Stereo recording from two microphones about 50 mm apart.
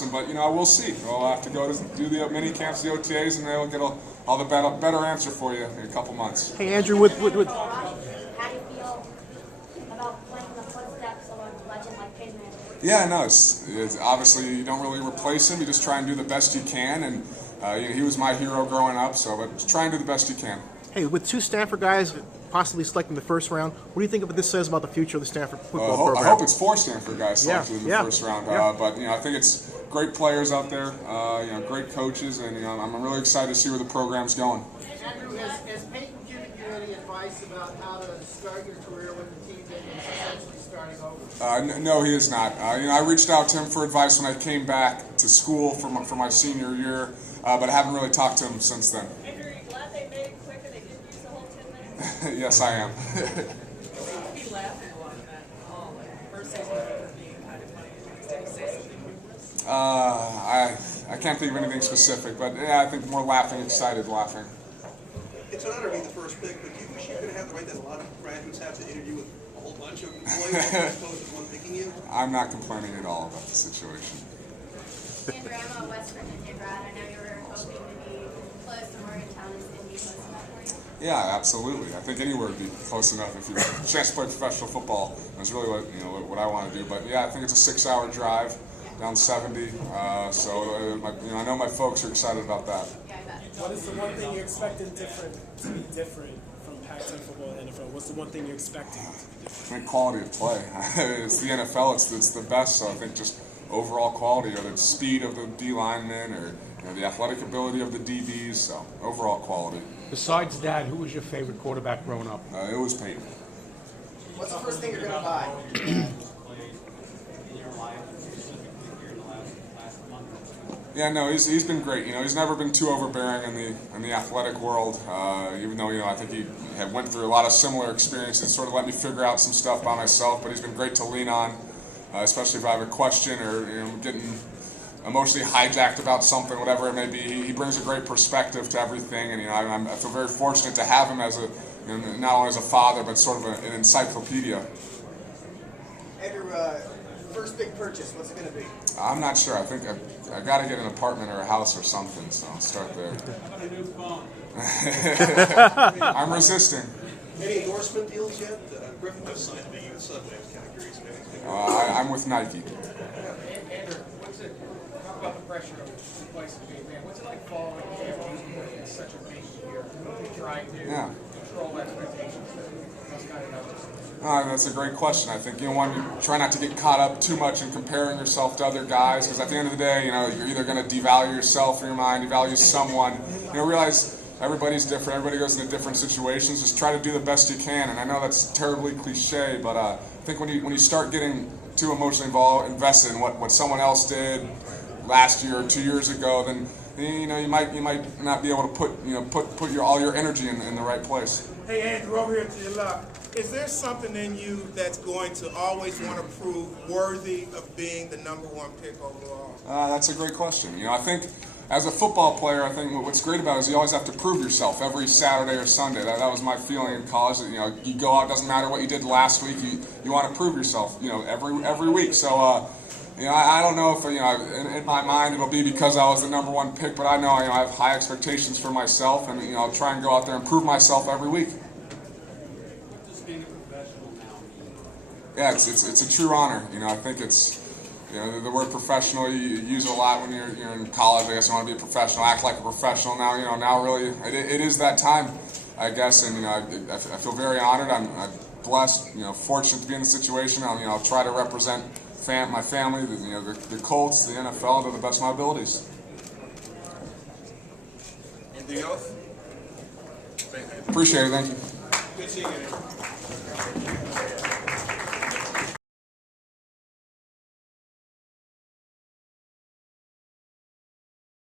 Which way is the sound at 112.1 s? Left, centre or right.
Centre.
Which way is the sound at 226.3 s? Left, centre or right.
Right.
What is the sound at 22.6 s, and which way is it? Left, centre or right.
Speech, left.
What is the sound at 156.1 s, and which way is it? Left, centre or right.
A man's voice, right.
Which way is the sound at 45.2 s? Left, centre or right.
Right.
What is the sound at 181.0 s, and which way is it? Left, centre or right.
A man's voice, right.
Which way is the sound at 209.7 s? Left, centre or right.
Right.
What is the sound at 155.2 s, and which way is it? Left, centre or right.
Speech, left.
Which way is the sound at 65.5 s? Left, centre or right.
Left.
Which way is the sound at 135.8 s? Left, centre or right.
Right.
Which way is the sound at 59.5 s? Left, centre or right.
Right.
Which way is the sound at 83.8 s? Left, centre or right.
Right.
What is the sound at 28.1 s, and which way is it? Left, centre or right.
A man's voice, right.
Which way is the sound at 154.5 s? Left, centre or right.
Right.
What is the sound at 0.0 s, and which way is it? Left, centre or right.
Speech, right.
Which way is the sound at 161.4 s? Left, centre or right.
Right.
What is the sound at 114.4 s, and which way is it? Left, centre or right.
A man's voice, left.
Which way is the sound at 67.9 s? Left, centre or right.
Centre.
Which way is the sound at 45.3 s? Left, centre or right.
Right.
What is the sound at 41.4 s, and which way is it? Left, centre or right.
A man's voice, right.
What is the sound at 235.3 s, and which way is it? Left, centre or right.
A man's voice, right.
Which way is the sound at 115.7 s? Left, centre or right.
Left.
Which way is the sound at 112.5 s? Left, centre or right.
Right.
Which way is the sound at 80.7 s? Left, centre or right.
Right.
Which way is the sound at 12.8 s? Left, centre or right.
Right.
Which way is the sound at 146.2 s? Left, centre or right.
Centre.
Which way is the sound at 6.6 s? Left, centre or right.
Left.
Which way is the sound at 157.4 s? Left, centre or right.
Centre.